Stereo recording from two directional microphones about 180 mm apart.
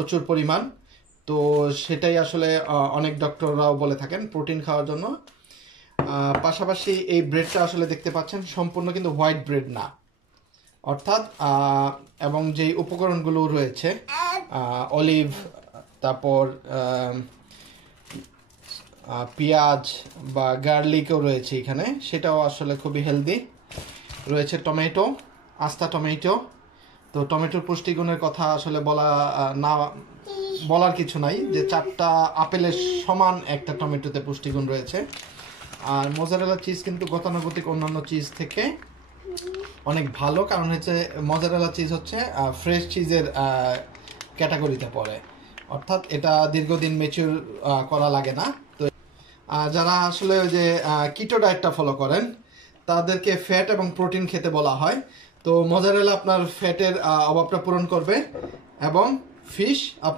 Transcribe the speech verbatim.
প্রচুর পরিমাণ। তো সেটাই আসলে অনেক ডক্টররাও বলে থাকেন প্রোটিন খাওয়ার জন্য। পাশাপাশি এই ব্রেডটা আসলে দেখতে পাচ্ছেন সম্পূর্ণ কিন্তু হোয়াইট ব্রেড না, অর্থাৎ এবং যেই উপকরণগুলো রয়েছে অলিভ, তারপর পেঁয়াজ বা গার্লিকও রয়েছে এখানে, সেটাও আসলে খুবই হেলদি। রয়েছে টমেটো, আস্তা টমেটো। তো টমেটোর পুষ্টিগুণের কথা আসলে বলা না বলার কিছু নাই, যে চারটা আপেলের সমান একটা টমেটোতে পুষ্টিগুণ রয়েছে। আর মোজারেলা চিজ কিন্তু গতানুগতিক অন্যান্য চিজ থেকে অনেক ভালো, কারণ হচ্ছে মোজারেলা চিজ হচ্ছে ফ্রেশ চিজের ক্যাটাগরিতে পড়ে, অর্থাৎ এটা দীর্ঘদিন ম্যাচিউর করা লাগে না। তো যারা আসলে ওই যে কিটো ডায়েটটা ফলো করেন তাদেরকে ফ্যাট এবং প্রোটিন খেতে বলা হয়। তো মোজারেলা আপনার ফ্যাটের অভাবটা পূরণ করবে এবং ফিশ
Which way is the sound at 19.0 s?
30° right (ahead or behind).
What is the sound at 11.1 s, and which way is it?
Speech, 25° right (ahead or behind).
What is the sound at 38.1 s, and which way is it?
Speech, 30° right (ahead or behind).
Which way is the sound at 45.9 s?
30° right (ahead or behind).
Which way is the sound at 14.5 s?
35° right (ahead or behind).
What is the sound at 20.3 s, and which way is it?
Speech, 30° right (ahead or behind).